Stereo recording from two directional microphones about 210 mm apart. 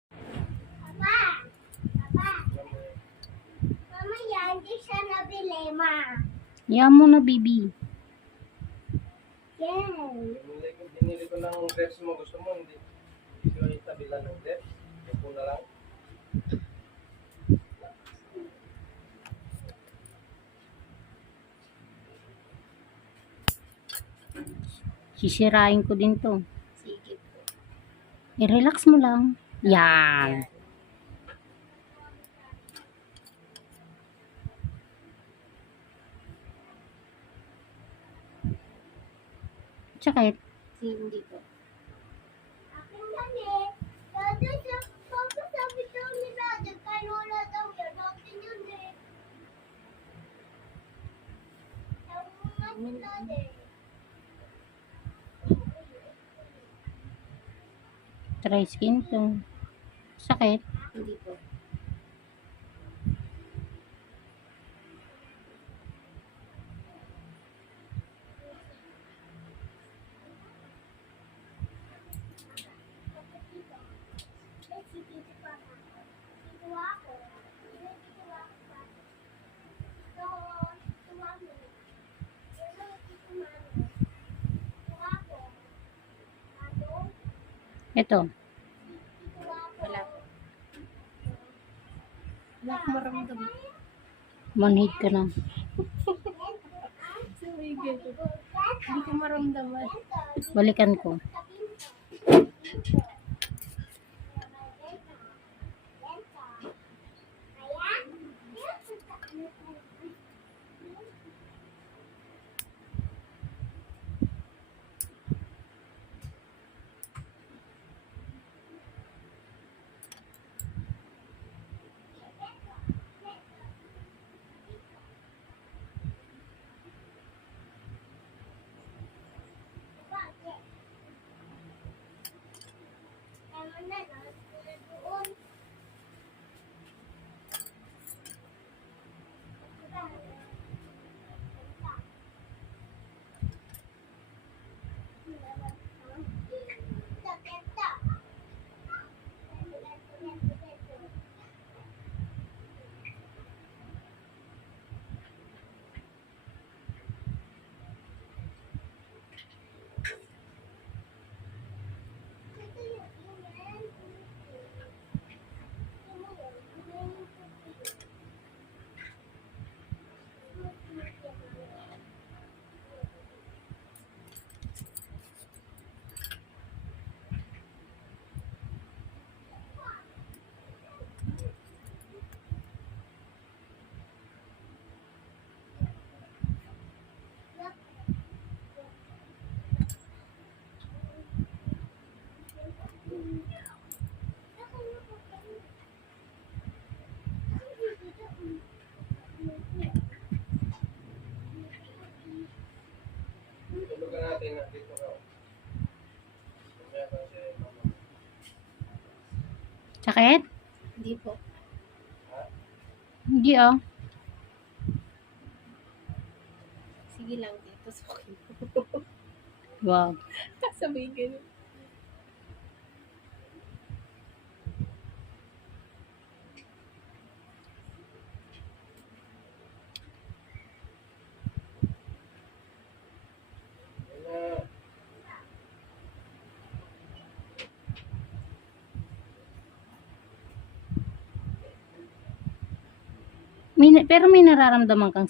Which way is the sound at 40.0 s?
55° left (ahead or behind).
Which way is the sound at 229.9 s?
50° right (ahead or behind).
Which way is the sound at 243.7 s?
55° left (ahead or behind).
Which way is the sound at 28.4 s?
50° left (ahead or behind).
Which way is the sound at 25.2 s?
50° left (ahead or behind).